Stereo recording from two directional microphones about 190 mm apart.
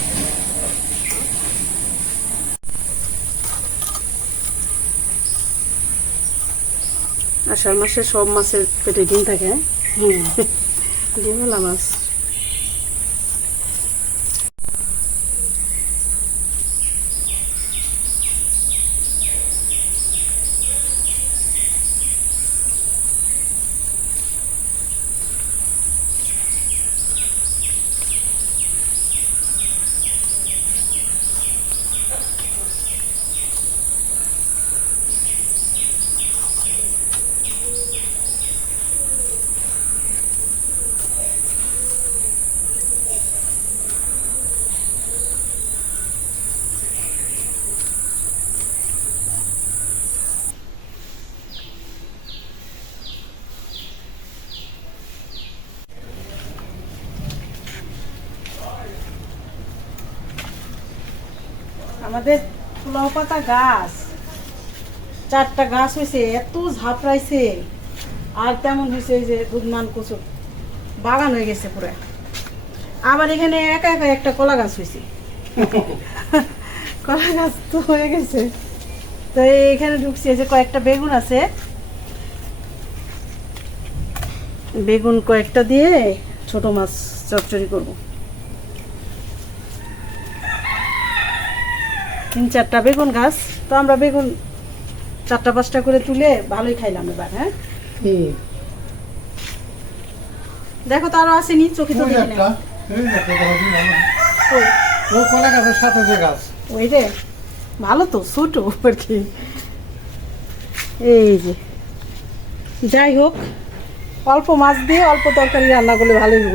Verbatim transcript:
আষাঢ় মাসে সব মাছের পেটে ডিম থাকে। হুম, ডিমওয়ালা মাছ। আমাদের পোলাও পাতা গাছ চারটা গাছ হয়েছে, এত ঝাপড়াইছে আর তেমন হয়েছে যে দুধমান কচু বাগান হয়ে গেছে পুরো। আবার এখানে একা একা একটা কলা গাছ হয়েছে, কলা গাছ তো হয়ে গেছে। তো এখানে ঢুকছি, যে কয়েকটা বেগুন আছে, বেগুন কয়েকটা দিয়ে ছোট মাছ চচ্চড়ি করবো। তিন চারটা বেগুন গাছ, তো আমরা বেগুন চারটা পাঁচটা করে তুলে ভালোই খাইলাম এবার। হ্যাঁ, দেখো তো আরো আসেনি, চোখে তো দেখি না। ওই রে, ভালো তো, ছোট আর কি। এই যে যাই হোক, অল্প মাছ দিয়ে অল্প তরকারি রান্না করলে ভালোই হবে।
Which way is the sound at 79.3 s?
10° left (ahead or behind).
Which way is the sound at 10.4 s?
20° right (ahead or behind).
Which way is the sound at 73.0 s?
Centre (ahead or behind).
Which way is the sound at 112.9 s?
50° left (ahead or behind).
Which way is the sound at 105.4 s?
60° right (ahead or behind).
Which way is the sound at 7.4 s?
15° right (ahead or behind).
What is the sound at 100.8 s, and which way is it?
A woman's voice, centre (ahead or behind).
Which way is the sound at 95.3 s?
Centre (ahead or behind).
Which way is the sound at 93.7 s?
10° left (ahead or behind).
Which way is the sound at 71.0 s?
Centre (ahead or behind).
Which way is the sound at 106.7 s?
20° left (ahead or behind).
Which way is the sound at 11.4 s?
20° right (ahead or behind).